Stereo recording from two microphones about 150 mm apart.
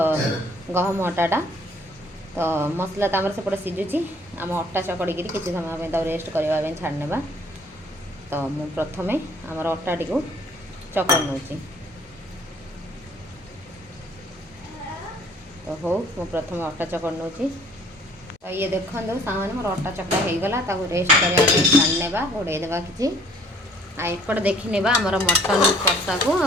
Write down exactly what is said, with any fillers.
गहम अटाटा तो मसला तो आमर सेपटे सिझुची आम अटा चकड़ी किसी समय तो रेस्ट करने छाड़ने तो मु प्रथमे आमर अटाटी को चकड़ नौची तो हो मु प्रथम अटा चकड़ नौची तो ये देखो सामान मोर अटा चकड़ा हो गला रेस्ट करने छाड़ने घोड़े देवा कि एपट देखने आमर मटन कषा को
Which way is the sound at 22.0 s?
15° right (ahead or behind).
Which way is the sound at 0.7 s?
15° right (ahead or behind).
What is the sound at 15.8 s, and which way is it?
Speech, 10° right (ahead or behind).